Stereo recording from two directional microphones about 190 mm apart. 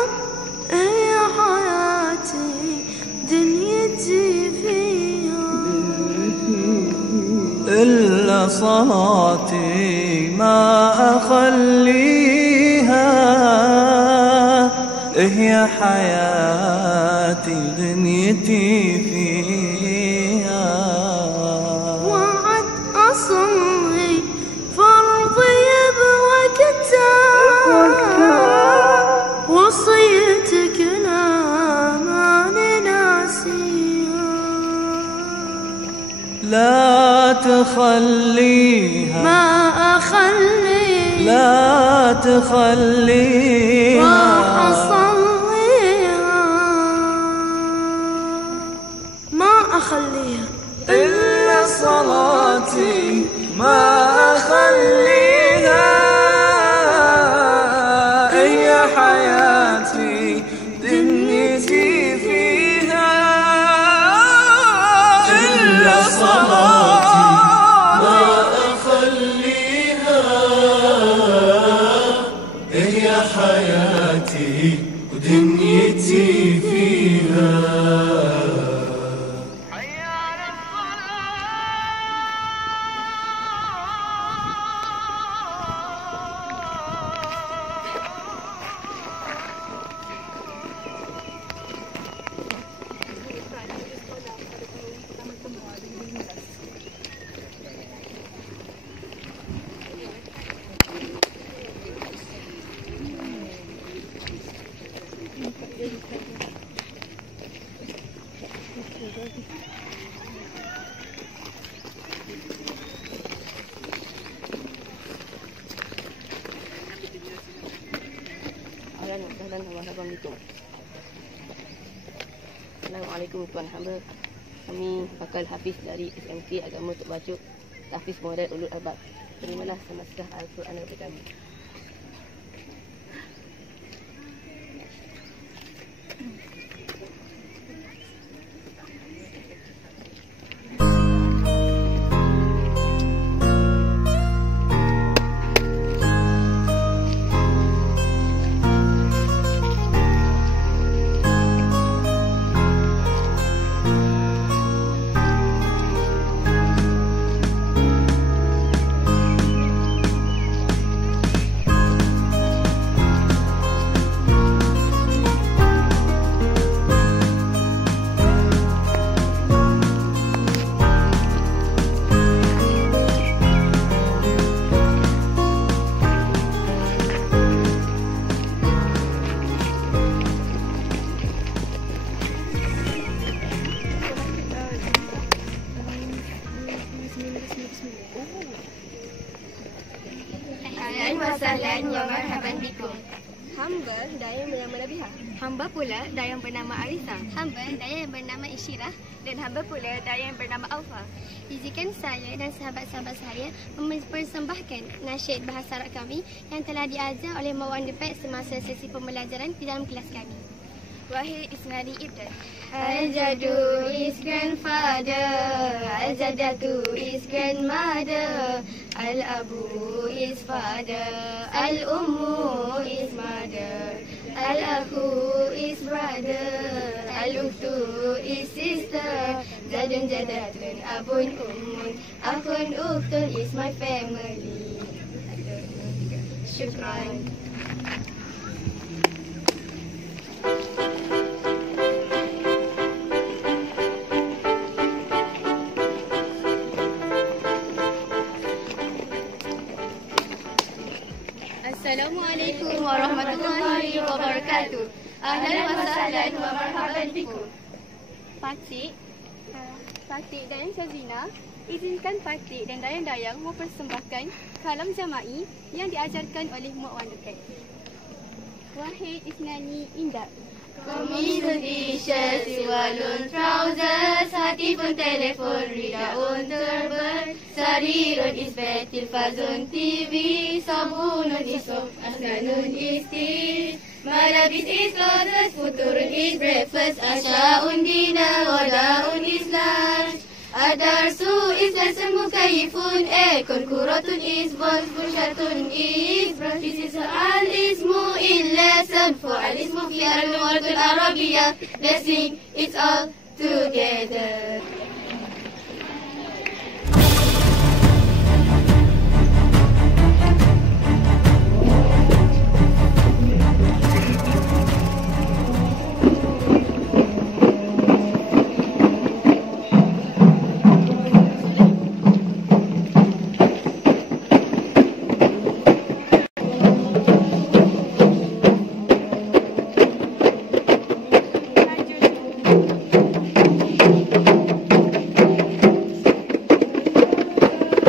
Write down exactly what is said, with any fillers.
يا حياتي دنيتي فيها إلا صلاتي ما أخليها هي حياتي دنيتي فيها وعد أصلي فرضي بوقتها وصيتك لا ماني ناسيها لا تخليها ما أخليها لا تخليها راح أصليها ما أخليها إلا صلاتي ما أخليها هي حياتي دنيتي فيها إلا صلاتي ما أخليها هي حياتي ودنيتي فيها Assalamualaikum tuan hamba. Kami bakal hafiz dari S M K Agama Tok Bajuk, Tahfiz Model Ulul Albab. Terimalah semasa Al-Quran dari kami. Ahlan wa sahlan wa marhaban bikum. Hamba daya yang bernama Nabiha. Hamba pula daya yang bernama Arisa. Hamba daya yang bernama Isyirah. Dan hamba pula daya yang bernama Alfa. Izinkan saya dan sahabat-sahabat saya mempersembahkan nasyid bahasa Arab kami yang telah diajar oleh Mawang Depek semasa sesi pembelajaran di dalam kelas kami. Wahai Isnadi Ibn. Al-Jaddu is grandfather, Al-Jaddatu is grandmother, Al-Abu is father, Al-Ummu is mother, Al-Akhu is brother, Al-Ukhtu is sister, Zadun Jadatun Abun Ummun, Akhun Ukhtun is my family. Syukran. Assalamualaikum warahmatullahi wabarakatuh. Ahlan wa sahlan wa marhaban bikum. Pakcik, uh, Pakcik Dayang Syazina, izinkan Pakcik dan Dayang-Dayang mempersembahkan kalam jama'i yang diajarkan oleh Mak Wan Depek. Wahai Isnani Indah. Kamis t-shirt, siwalun trousers, hatifun telefon, ridaun turban, sarirun isbet, tilfazun T V, sabunun isop, asnanun isti, malabis is clothes, futurun is breakfast, asyaun dinner, wadaun is lunch, adarsu is lesson mukayifun, ekon kuratun is bond, furshatun is brush, this is al-ismu in lesson for al-ismu fi al-wardul Arabiya. Let's sing it all together.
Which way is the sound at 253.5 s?
5° left (ahead or behind).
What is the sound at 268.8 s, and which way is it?
A woman's voice, centre (ahead or behind).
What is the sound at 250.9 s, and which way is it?
Music, 35° left (ahead or behind).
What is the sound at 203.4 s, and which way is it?
A woman's voice, 5° left (ahead or behind).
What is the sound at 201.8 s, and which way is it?
Speech, 5° left (ahead or behind).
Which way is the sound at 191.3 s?
5° left (ahead or behind).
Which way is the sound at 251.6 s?
55° right (ahead or behind).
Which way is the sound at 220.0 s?
Centre (ahead or behind).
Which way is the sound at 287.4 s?
Centre (ahead or behind).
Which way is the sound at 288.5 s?
15° right (ahead or behind).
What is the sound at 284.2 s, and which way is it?
Child singing, 30° right (ahead or behind).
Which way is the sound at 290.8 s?
Centre (ahead or behind).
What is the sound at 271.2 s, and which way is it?
Child singing, centre (ahead or behind).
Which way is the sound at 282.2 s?
45° right (ahead or behind).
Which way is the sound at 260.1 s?
20° left (ahead or behind).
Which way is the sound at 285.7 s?
45° right (ahead or behind).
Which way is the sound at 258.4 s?
5° left (ahead or behind).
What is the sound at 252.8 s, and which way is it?
A woman's voice, 5° right (ahead or behind).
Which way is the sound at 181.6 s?
Centre (ahead or behind).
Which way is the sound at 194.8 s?
15° right (ahead or behind).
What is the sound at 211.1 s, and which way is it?
A woman's voice, centre (ahead or behind).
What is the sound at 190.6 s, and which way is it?
Chatter, centre (ahead or behind).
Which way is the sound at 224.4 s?
Centre (ahead or behind).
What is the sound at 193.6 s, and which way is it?
Speech, 25° right (ahead or behind).